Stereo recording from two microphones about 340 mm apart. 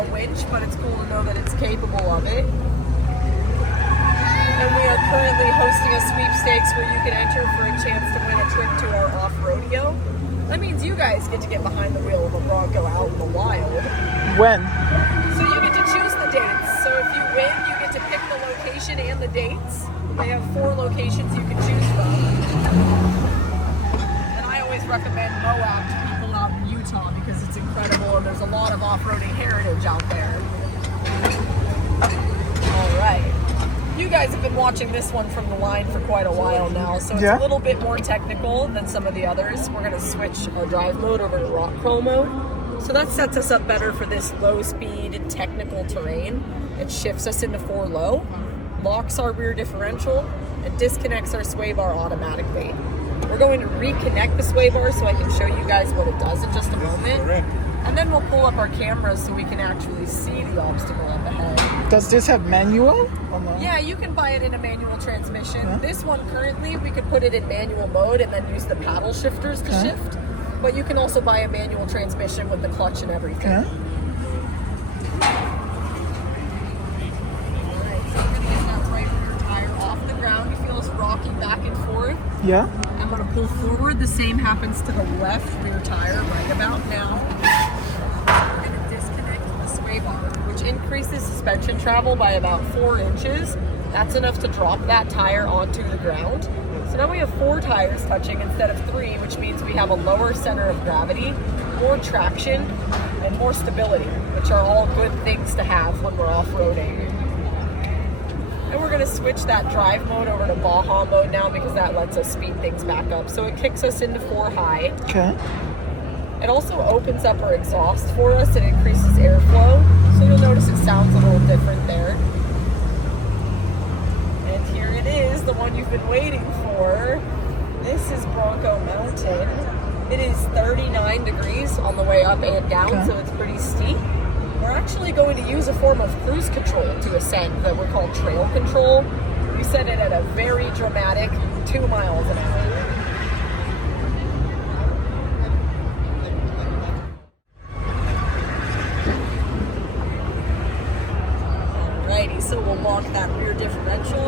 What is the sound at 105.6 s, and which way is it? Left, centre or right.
Speech, right.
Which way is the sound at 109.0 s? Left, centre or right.
Right.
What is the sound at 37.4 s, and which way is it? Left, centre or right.
Speech, right.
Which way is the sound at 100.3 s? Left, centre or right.
Right.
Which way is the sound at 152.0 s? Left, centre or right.
Right.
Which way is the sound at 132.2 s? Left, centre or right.
Right.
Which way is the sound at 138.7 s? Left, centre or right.
Right.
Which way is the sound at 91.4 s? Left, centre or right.
Right.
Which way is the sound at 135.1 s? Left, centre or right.
Right.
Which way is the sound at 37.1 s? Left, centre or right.
Centre.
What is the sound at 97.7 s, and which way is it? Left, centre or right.
Speech, right.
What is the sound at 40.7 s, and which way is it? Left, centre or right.
Speech, right.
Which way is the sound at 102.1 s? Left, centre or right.
Right.